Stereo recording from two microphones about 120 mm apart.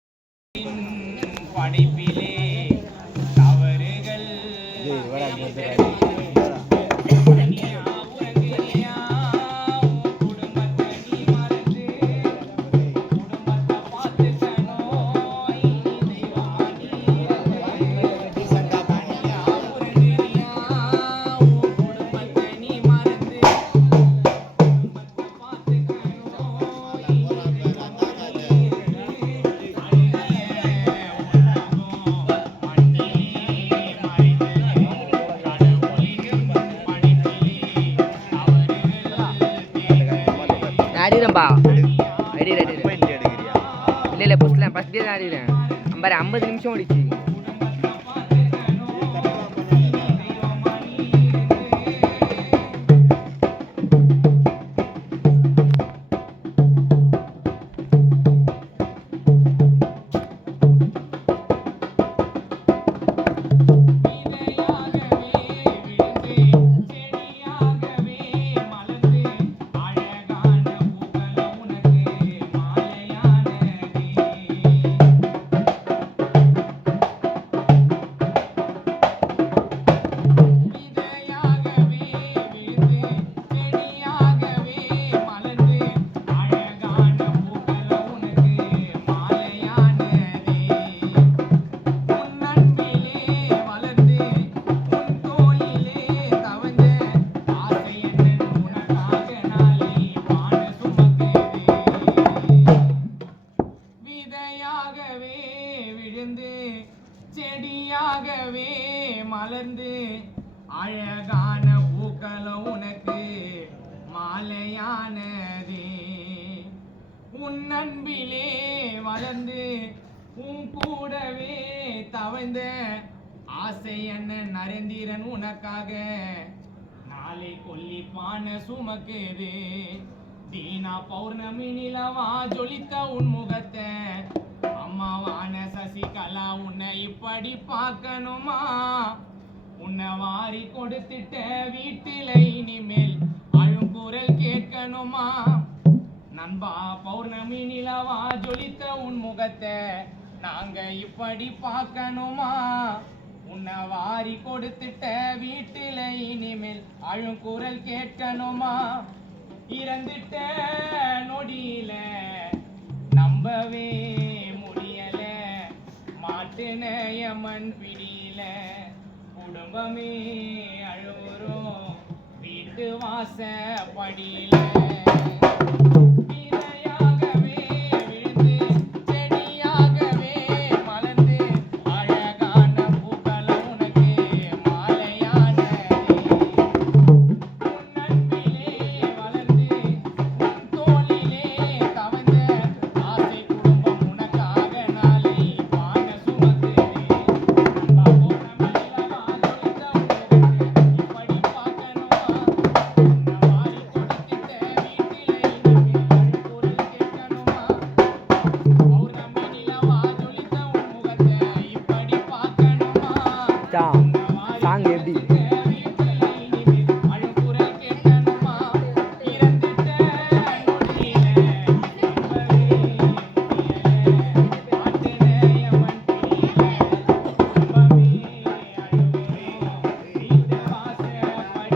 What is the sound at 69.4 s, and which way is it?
Music, 30° left (ahead or behind).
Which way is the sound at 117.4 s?
30° left (ahead or behind).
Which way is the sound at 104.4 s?
30° left (ahead or behind).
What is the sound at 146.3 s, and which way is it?
Speech, 35° left (ahead or behind).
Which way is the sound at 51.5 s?
20° left (ahead or behind).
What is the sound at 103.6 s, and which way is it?
Chopping, 25° left (ahead or behind).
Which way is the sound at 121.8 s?
40° left (ahead or behind).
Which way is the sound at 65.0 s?
25° left (ahead or behind).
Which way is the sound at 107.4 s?
30° left (ahead or behind).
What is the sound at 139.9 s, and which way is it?
Speech, 35° left (ahead or behind).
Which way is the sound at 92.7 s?
35° left (ahead or behind).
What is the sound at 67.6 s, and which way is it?
Music, 25° left (ahead or behind).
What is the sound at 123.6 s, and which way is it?
Speech, 45° left (ahead or behind).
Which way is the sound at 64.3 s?
40° left (ahead or behind).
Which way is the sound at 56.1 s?
10° left (ahead or behind).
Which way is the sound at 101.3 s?
20° left (ahead or behind).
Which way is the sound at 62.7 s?
20° left (ahead or behind).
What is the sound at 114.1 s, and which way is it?
Mantra, 30° left (ahead or behind).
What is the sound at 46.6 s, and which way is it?
Speech, centre (ahead or behind).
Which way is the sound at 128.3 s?
40° left (ahead or behind).